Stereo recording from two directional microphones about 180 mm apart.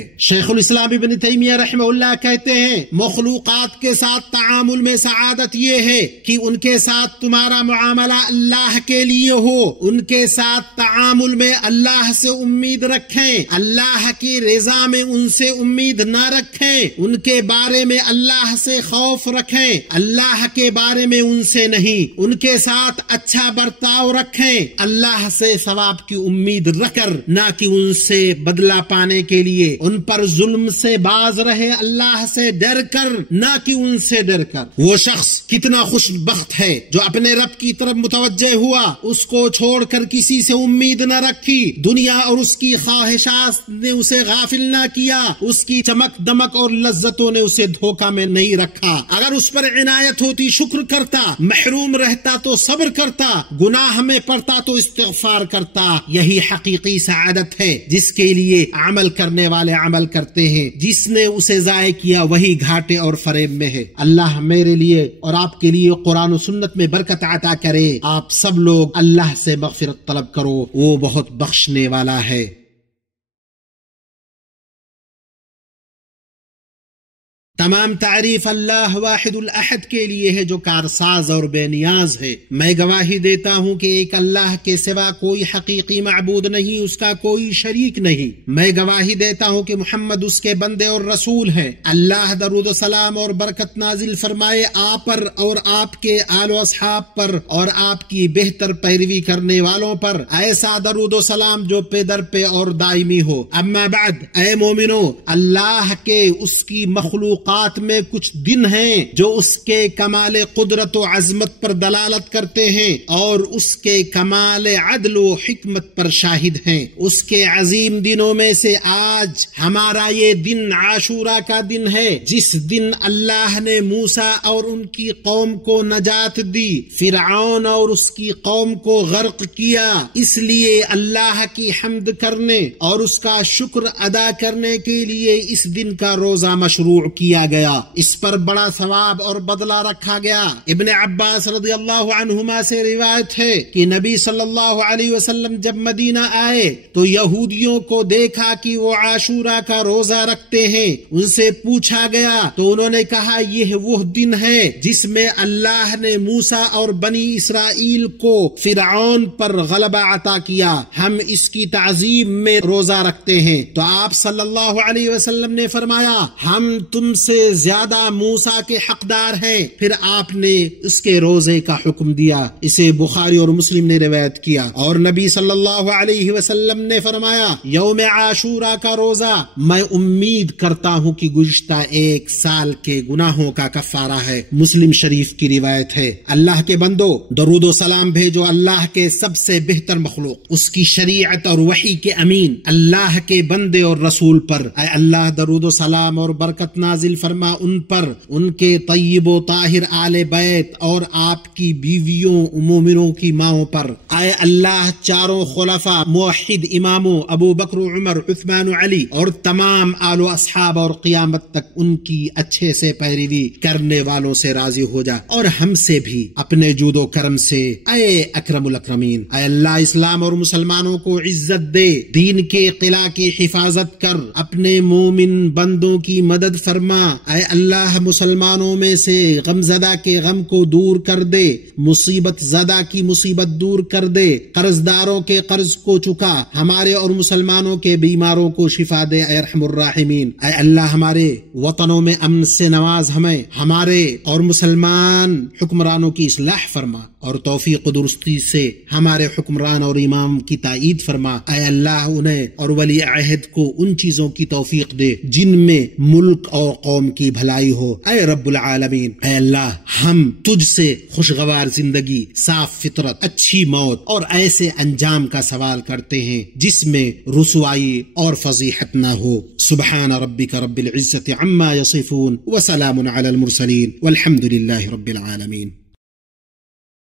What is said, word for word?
शेखुल इस्लाम इब्न तैमिया रहमहुल्लाह कहते हैं मखलूकात के साथ तामुल में सआदत ये है कि उनके साथ तुम्हारा मुआमला अल्लाह के लिए हो, उनके साथ तामुल में अल्लाह से उम्मीद रखें, अल्लाह की रज़ा में उनसे उम्मीद न रखें, उनके बारे में अल्लाह से खौफ रखें, अल्लाह के बारे में उनसे नहीं, उनके साथ अच्छा बर्ताव रखें, अल्लाह से सवाब की उम्मीद रखकर, ना कि उनसे बदला पाने के लिए, उन पर जुल्म से बाज रहे अल्लाह से डर कर, ना कि उनसे डर कर। वो शख्स कितना खुशबख्त है जो अपने रब की तरफ मुतवज्जे हुआ, उसको छोड़कर किसी से उम्मीद न रखी, दुनिया और उसकी ख्वाहिशात ने उसे गाफिल न किया, उसकी चमक दमक और लज्जतों ने उसे धोखा में नहीं रखा। अगर उस पर इनायत होती शुक्र करता, महरूम रहता तो सब्र करता, गुनाह में पड़ता तो इस्तिग़फ़ार करता। यही हकीकी सआदत है जिसके लिए अमल करने वाले अमल करते हैं, जिसने उसे ज़ाय किया वही घाटे और फरेब में है। अल्लाह मेरे लिए और आपके लिए कुरान और सुन्नत में बरकत अता करे। आप सब लोग अल्लाह से मग़फ़िरत तलब करो, वो बहुत बख्शने वाला है। तमाम तारीफ अल्लाह वाहिदुल अहद के लिए है जो कारसाज और बेनियाज है। मैं गवाही देता हूँ कि एक अल्लाह के सिवा कोई हकीकी माबूद नहीं, उसका कोई शरीक नहीं। मैं गवाही देता हूँ कि मुहम्मद उसके बंदे और रसूल है। अल्लाह दरूद सलाम और बरकत नाजिल फरमाए आप पर और आपके आलो अस्हाब पर और आपकी बेहतर पैरवी करने वालों पर, ऐसा दरूद सलाम जो पे दर पे और दायमी हो। अम्मा बाद, ऐ मोमिनो, अल्लाह के उसकी मखलूक में कुछ दिन हैं जो उसके कमाल कुदरत और अजमत पर दलालत करते हैं और उसके कमाल अदल व हिकमत पर शाहिद हैं। उसके अजीम दिनों में से आज हमारा ये दिन आशूरा का दिन है, जिस दिन अल्लाह ने मूसा और उनकी कौम को नजात दी, फिरऔन और उसकी कौम को गर्क किया। इसलिए अल्लाह की हम्द करने और उसका शुक्र अदा करने के लिए इस दिन का रोजा मशरू किया गया। इस पर बड़ा सवाब और बदला रखा गया। इब्ने अब्बास रज़ियल्लाहु अन्हुमा से रिवायत है कि नबी सल्लल्लाहु अलैहि वसल्लम जब मदीना आए तो यहूदियों को देखा कि वो आशूरा का रोजा रखते हैं। उनसे पूछा गया तो उन्होंने कहा यह वो दिन है जिसमें अल्लाह ने मूसा और बनी इसराइल को फिरऔन पर गलबा अता किया, हम इसकी ताज़ीम में रोजा रखते हैं। तो आप सल्लल्लाहु अलैहि वसल्लम ने फरमाया हम तुमसे ज्यादा मूसा के हकदार हैं। फिर आपने उसके रोजे का हुक्म दिया। इसे बुखारी और मुस्लिम ने रिवायत किया। और नबी सल्लल्लाहु अलैहि वसल्लम ने फरमाया यौम आशूरा का रोजा मैं उम्मीद करता हूँ कि गुज़िश्ता एक साल के गुनाहों का कफारा है। मुस्लिम शरीफ की रिवायत है। अल्लाह के बंदो, दरूद व सलाम भेजो अल्लाह के सबसे बेहतर मखलूक, उसकी शरीयत और वही के अमीन, अल्लाह के बंदे और रसूल पर। अल्लाह दरूद व सलाम और बरकत नाजिल फरमा उन पर, उनके तय्यिब ताहिर आले बैत और आपकी बीवियों मोमिनों की माओं पर। आए अल्लाह चारों खुलफा मुवहिद इमामों अबू बकर, उमर, उस्मान, अली और तमाम आलो अस्हाब और क़यामत तक उनकी अच्छे से पैरवी करने वालों से राजी हो जा और हमसे भी अपने जूदो करम से। आए अकरमुल अकरमीन, आए अल्लाह इस्लाम और मुसलमानों को इज्जत दे, दीन के किला की हिफाजत कर, अपने मोमिन बंदों की मदद फरमा। आए अल्लाह मुसलमानों में से गमजदा के गम को दूर कर दे, मुसीबत ज़दा की मुसीबत दूर कर दे, कर्जदारों के कर्ज को चुका, हमारे और मुसलमानों के बीमारों को शिफा दे ऐ रहमुर राहिमीन। ऐ अल्लाह हमारे वतनों में अमन से नवाज हमें, हमारे और मुसलमान हुक्मरानों की इस्लाह फरमा और तौफीक दुरुस्ती से हमारे हुक्मरान और इमाम की ताईद फरमा। ऐ अल्लाह उन्हें और वली अहद को उन चीजों की तौफीक दे जिनमें मुल्क और कौम की भलाई हो। ऐ रब्बुल आलमीन, ऐ अल्लाह हम तुझसे खुशगवार जिंदगी, साफ फितरत, अच्छी मौत और ऐसे अंजाम का सवाल करते हैं जिसमें रुसवाई और फजीहत न हो। सुब्हान रब्बिका रब्बिल इज्जति अम्मा यसिफून व सलामुन अलल मुरसलीन वल्हम्दुलिल्लाहि रब्बिल आलमीन।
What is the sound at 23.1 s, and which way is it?
Speech, 50° right (ahead or behind).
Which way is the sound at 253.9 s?
50° right (ahead or behind).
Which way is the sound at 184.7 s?
45° right (ahead or behind).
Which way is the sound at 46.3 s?
45° right (ahead or behind).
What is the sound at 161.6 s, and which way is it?
Speech, 40° right (ahead or behind).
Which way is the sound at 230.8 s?
45° right (ahead or behind).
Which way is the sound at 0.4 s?
45° right (ahead or behind).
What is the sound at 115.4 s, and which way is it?
A man's voice, 50° right (ahead or behind).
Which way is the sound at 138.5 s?
45° right (ahead or behind).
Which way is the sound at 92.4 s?
55° right (ahead or behind).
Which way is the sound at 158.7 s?
40° right (ahead or behind).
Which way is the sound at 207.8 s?
50° right (ahead or behind).